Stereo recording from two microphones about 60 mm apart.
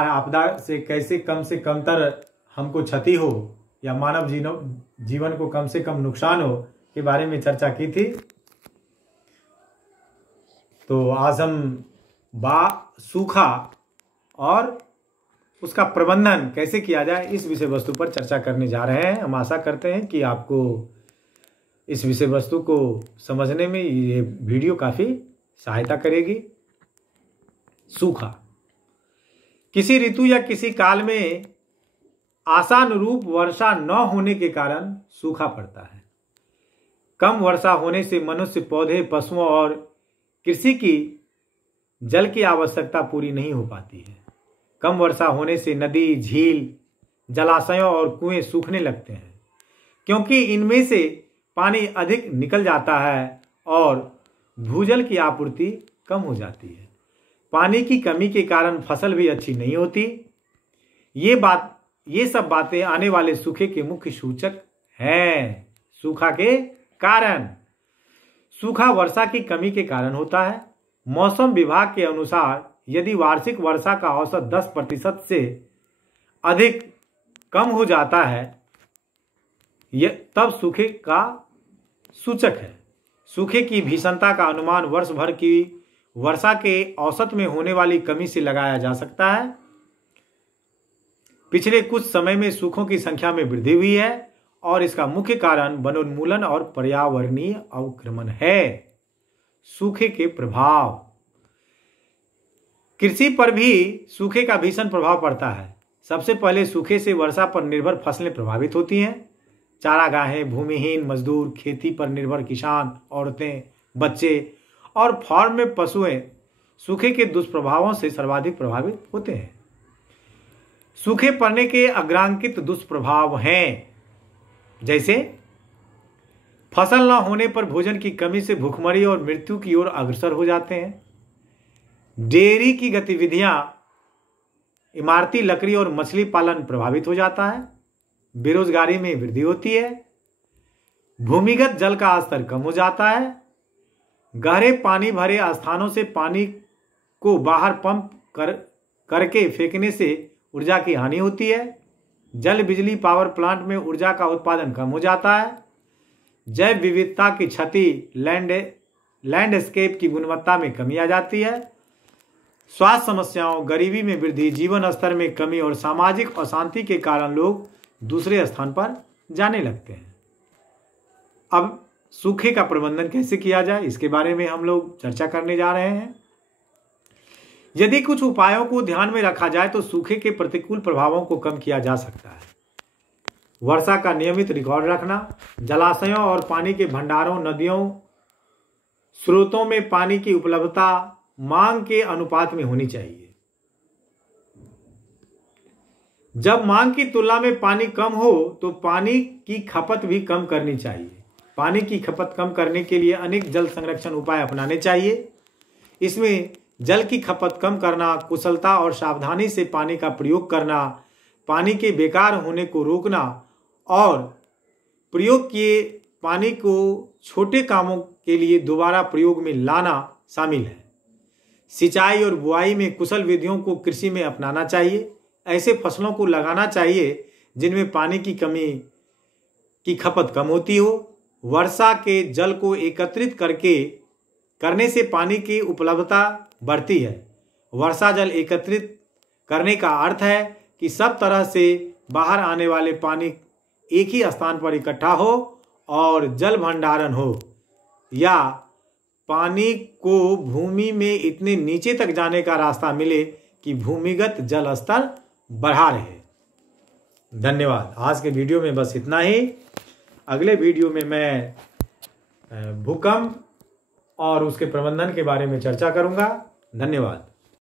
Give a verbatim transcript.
आपदा से कैसे कम से कम तर हमको क्षति हो या मानव जीवन को कम से कम नुकसान हो के बारे में चर्चा की थी। तो आज हम बा सूखा और उसका प्रबंधन कैसे किया जाए इस विषय वस्तु पर चर्चा करने जा रहे हैं। हम आशा करते हैं कि आपको इस विषय वस्तु को समझने में ये वीडियो काफ़ी सहायता करेगी। सूखा किसी ऋतु या किसी काल में आशानुरूप वर्षा न होने के कारण सूखा पड़ता है। कम वर्षा होने से मनुष्य, पौधे, पशुओं और कृषि की जल की आवश्यकता पूरी नहीं हो पाती है। कम वर्षा होने से नदी, झील, जलाशयों और कुएं सूखने लगते हैं क्योंकि इनमें से पानी अधिक निकल जाता है और भूजल की आपूर्ति कम हो जाती है। पानी की कमी के कारण फसल भी अच्छी नहीं होती। ये बात ये सब बातें आने वाले सूखे के मुख्य सूचक हैं। सूखा के कारण सूखा वर्षा की कमी के कारण होता है। मौसम विभाग के अनुसार यदि वार्षिक वर्षा का औसत दस प्रतिशत से अधिक कम हो जाता है यह तब सूखे का सूचक है। सूखे की भीषणता का अनुमान वर्ष भर की वर्षा के औसत में होने वाली कमी से लगाया जा सकता है। पिछले कुछ समय में सूखों की संख्या में वृद्धि हुई है और इसका मुख्य कारण वनोन्मूलन और पर्यावरणीय अवक्रमण है। सूखे के प्रभाव कृषि पर भी सूखे का भीषण प्रभाव पड़ता है। सबसे पहले सूखे से वर्षा पर निर्भर फसलें प्रभावित होती हैं। चारागाहें, भूमिहीन मजदूर, खेती पर निर्भर किसान, औरतें, बच्चे और फार्म में पशुएं सूखे के दुष्प्रभावों से सर्वाधिक प्रभावित होते हैं। सूखे पड़ने के अग्रांकित दुष्प्रभाव हैं जैसे फसल न होने पर भोजन की कमी से भूखमरी और मृत्यु की ओर अग्रसर हो जाते हैं। डेयरी की गतिविधियां, इमारती लकड़ी और मछली पालन प्रभावित हो जाता है। बेरोजगारी में वृद्धि होती है। भूमिगत जल का स्तर कम हो जाता है। गहरे पानी भरे स्थानों से पानी को बाहर पंप कर करके फेंकने से ऊर्जा की हानि होती है। जल बिजली पावर प्लांट में ऊर्जा का उत्पादन कम हो जाता है। जैव विविधता की क्षति, लैंड लैंडस्केप की गुणवत्ता में कमी आ जाती है। स्वास्थ्य समस्याओं, गरीबी में वृद्धि, जीवन स्तर में कमी और सामाजिक अशांति के कारण लोग दूसरे स्थान पर जाने लगते हैं। अब सूखे का प्रबंधन कैसे किया जाए इसके बारे में हम लोग चर्चा करने जा रहे हैं। यदि कुछ उपायों को ध्यान में रखा जाए तो सूखे के प्रतिकूल प्रभावों को कम किया जा सकता है। वर्षा का नियमित रिकॉर्ड रखना, जलाशयों और पानी के भंडारों, नदियों, स्रोतों में पानी की उपलब्धता मांग के अनुपात में होनी चाहिए। जब मांग की तुलना में पानी कम हो तो पानी की खपत भी कम करनी चाहिए। पानी की खपत कम करने के लिए अनेक जल संरक्षण उपाय अपनाने चाहिए। इसमें जल की खपत कम करना, कुशलता और सावधानी से पानी का प्रयोग करना, पानी के बेकार होने को रोकना और प्रयोग किए पानी को छोटे कामों के लिए दोबारा प्रयोग में लाना शामिल है। सिंचाई और बुआई में कुशल विधियों को कृषि में अपनाना चाहिए। ऐसे फसलों को लगाना चाहिए जिनमें पानी की कमी की खपत कम होती हो। वर्षा के जल को एकत्रित करके करने से पानी की उपलब्धता बढ़ती है। वर्षा जल एकत्रित करने का अर्थ है कि सब तरह से बाहर आने वाले पानी एक ही स्थान पर इकट्ठा हो और जल भंडारण हो, या पानी को भूमि में इतने नीचे तक जाने का रास्ता मिले कि भूमिगत जल स्तर बढ़ा रहे। धन्यवाद। आज के वीडियो में बस इतना ही। अगले वीडियो में मैं भूकंप और उसके प्रबंधन के बारे में चर्चा करूंगा। धन्यवाद।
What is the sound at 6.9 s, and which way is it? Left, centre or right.
Speech, left.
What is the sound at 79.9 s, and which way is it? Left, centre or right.
Speech, left.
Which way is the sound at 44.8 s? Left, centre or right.
Left.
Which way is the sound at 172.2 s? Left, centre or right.
Centre.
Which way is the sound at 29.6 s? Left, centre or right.
Centre.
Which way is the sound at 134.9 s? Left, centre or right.
Centre.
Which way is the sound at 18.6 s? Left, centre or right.
Left.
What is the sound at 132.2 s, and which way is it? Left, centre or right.
Speech, centre.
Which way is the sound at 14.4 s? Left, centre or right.
Left.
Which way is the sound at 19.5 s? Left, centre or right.
Centre.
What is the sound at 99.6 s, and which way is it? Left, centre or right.
Speech, centre.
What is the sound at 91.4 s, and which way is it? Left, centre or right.
Speech, centre.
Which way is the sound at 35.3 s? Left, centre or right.
Left.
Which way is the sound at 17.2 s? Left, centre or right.
Centre.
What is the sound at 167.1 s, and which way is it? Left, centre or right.
A man's voice, centre.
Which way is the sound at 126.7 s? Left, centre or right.
Centre.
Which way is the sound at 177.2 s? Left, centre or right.
Centre.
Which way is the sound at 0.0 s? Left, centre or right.
Left.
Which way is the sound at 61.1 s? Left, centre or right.
Left.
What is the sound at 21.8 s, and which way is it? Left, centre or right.
Speech, left.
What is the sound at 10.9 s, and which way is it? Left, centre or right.
Speech, left.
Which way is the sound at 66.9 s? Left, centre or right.
Left.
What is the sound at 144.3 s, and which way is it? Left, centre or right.
A man's voice, centre.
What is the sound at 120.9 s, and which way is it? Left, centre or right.
Speech, left.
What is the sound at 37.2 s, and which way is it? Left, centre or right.
Speech, left.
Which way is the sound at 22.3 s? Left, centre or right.
Left.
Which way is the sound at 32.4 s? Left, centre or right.
Centre.